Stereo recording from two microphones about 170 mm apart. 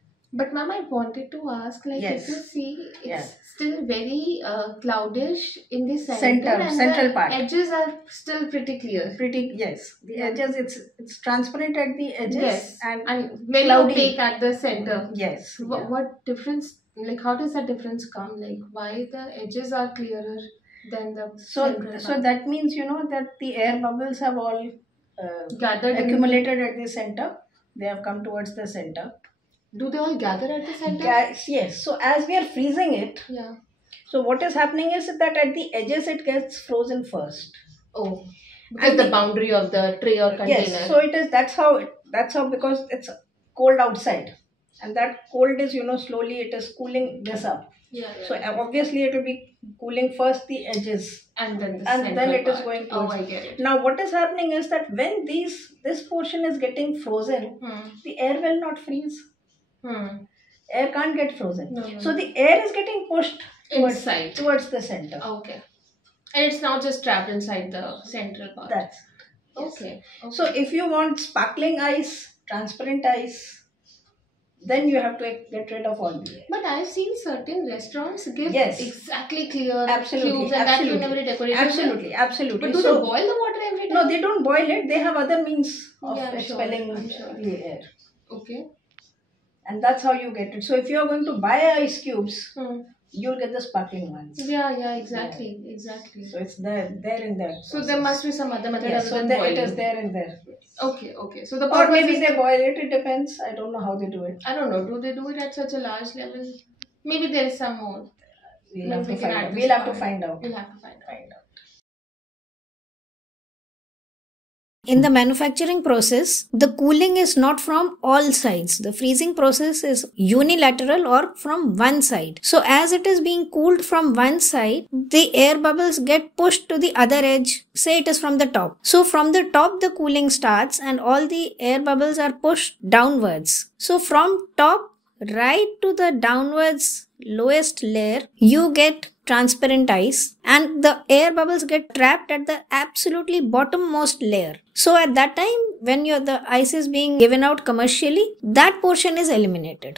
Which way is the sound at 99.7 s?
5° right (ahead or behind).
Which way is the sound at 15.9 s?
15° left (ahead or behind).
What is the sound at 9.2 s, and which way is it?
A woman's voice, centre (ahead or behind).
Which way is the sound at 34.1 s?
10° right (ahead or behind).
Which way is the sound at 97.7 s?
15° left (ahead or behind).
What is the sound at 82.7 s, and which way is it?
A woman's voice, 15° left (ahead or behind).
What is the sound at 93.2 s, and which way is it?
Speech, 5° right (ahead or behind).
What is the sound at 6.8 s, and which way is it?
A woman's voice, centre (ahead or behind).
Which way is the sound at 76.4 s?
15° left (ahead or behind).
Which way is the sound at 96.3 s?
10° right (ahead or behind).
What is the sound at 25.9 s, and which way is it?
A woman's voice, 5° right (ahead or behind).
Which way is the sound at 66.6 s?
15° left (ahead or behind).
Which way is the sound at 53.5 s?
Centre (ahead or behind).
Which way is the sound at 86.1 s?
15° left (ahead or behind).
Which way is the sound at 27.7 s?
5° right (ahead or behind).